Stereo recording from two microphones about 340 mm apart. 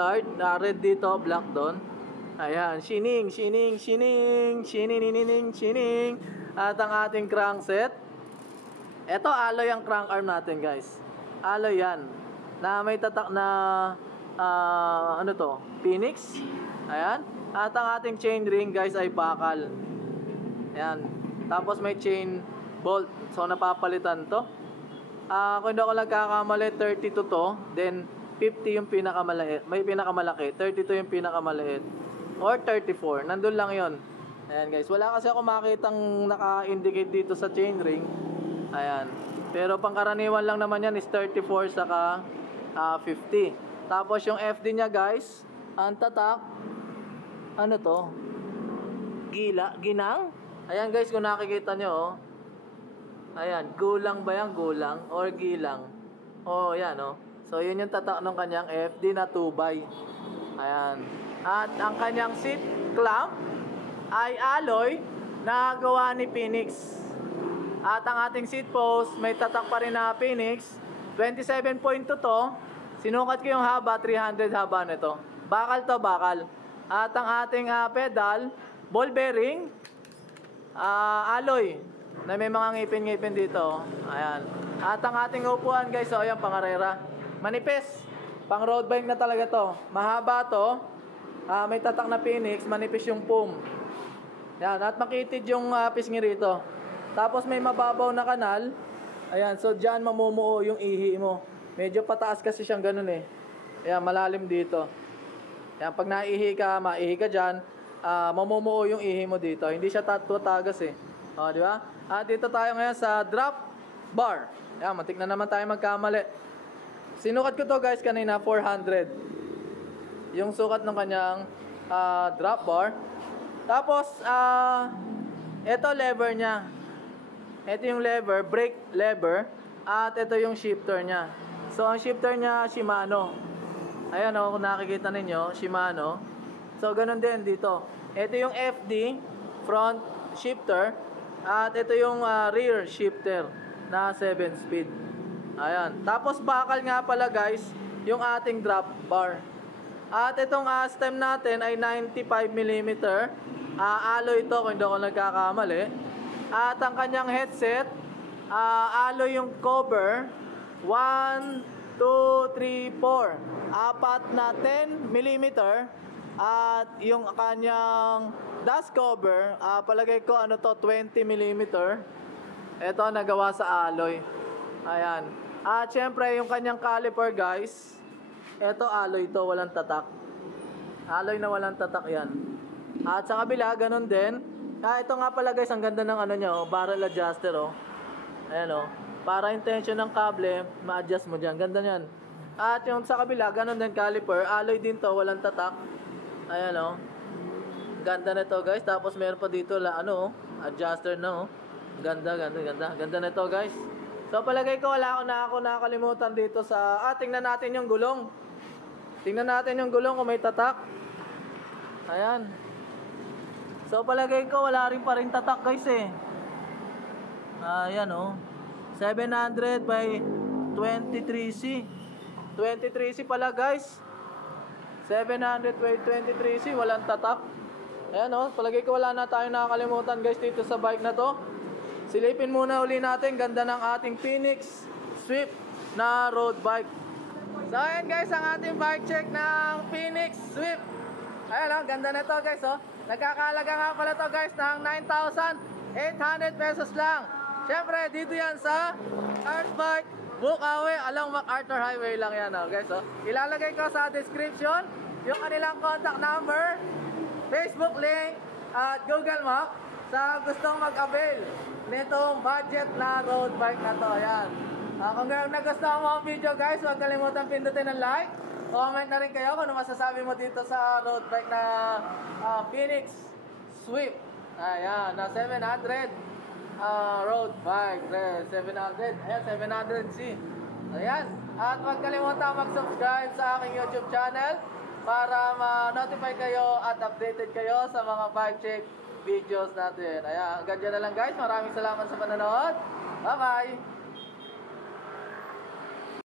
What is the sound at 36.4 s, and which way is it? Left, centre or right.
A man's voice, centre.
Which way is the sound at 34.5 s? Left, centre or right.
Left.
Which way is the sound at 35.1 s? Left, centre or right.
Centre.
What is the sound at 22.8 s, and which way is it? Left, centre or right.
A man's voice, centre.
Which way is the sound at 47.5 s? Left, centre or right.
Left.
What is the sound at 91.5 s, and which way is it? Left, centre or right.
A man's voice, centre.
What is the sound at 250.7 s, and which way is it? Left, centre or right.
A man's voice, centre.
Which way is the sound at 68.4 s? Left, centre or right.
Centre.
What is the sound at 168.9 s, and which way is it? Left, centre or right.
Speech, left.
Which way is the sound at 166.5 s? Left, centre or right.
Centre.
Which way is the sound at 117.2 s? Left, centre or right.
Centre.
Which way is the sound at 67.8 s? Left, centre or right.
Centre.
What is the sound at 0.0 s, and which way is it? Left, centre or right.
Speech, centre.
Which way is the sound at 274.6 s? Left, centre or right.
Centre.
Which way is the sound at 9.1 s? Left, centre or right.
Centre.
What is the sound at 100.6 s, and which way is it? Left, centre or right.
A man's voice, centre.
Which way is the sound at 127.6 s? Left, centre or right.
Centre.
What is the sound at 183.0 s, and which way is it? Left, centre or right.
Speech, centre.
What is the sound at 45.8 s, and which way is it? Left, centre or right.
Speech, left.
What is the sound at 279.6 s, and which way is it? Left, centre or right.
A woman's voice, centre.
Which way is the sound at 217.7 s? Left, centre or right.
Centre.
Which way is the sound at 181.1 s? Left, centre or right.
Centre.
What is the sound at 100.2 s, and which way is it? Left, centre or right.
A man's voice, right.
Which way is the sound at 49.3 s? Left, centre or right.
Centre.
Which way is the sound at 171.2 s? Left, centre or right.
Centre.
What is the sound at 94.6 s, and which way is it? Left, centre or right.
A man's voice, centre.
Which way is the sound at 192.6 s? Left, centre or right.
Centre.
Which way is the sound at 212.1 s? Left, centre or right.
Centre.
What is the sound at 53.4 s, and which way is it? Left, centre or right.
Speech, centre.